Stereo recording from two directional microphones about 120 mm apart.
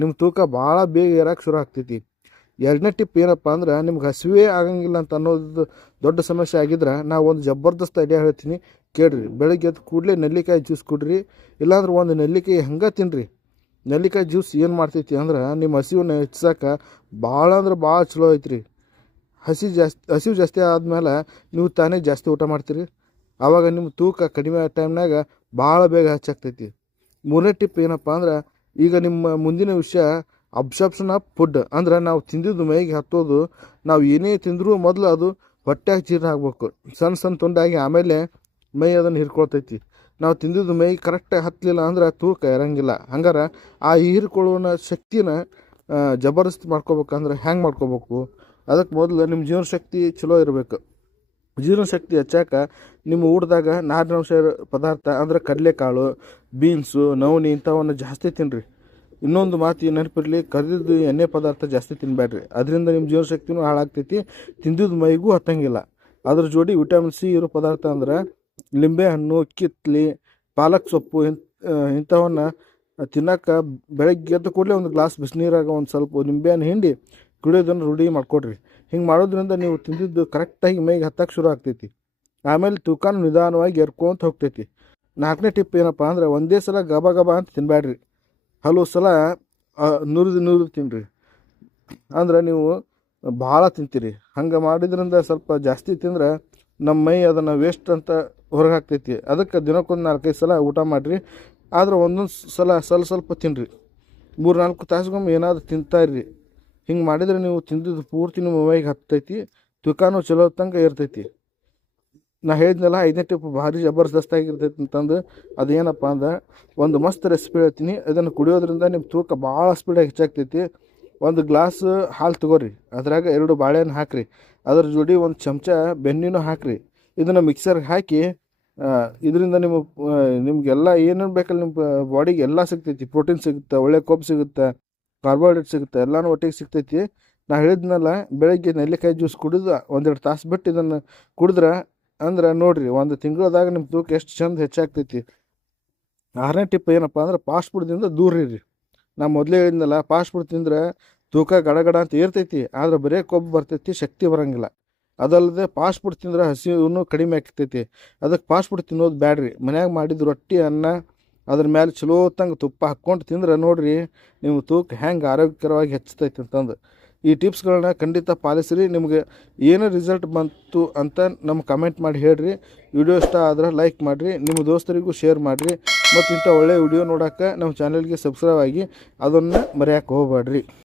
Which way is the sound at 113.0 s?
15° left (ahead or behind).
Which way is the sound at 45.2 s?
35° left (ahead or behind).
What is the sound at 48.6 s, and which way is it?
A man's voice, 30° left (ahead or behind).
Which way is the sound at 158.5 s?
5° left (ahead or behind).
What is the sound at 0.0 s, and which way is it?
Speech, 25° left (ahead or behind).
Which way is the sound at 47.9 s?
10° left (ahead or behind).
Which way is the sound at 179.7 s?
20° left (ahead or behind).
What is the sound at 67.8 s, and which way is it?
Speech, 15° left (ahead or behind).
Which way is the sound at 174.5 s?
Centre (ahead or behind).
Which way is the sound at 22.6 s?
30° left (ahead or behind).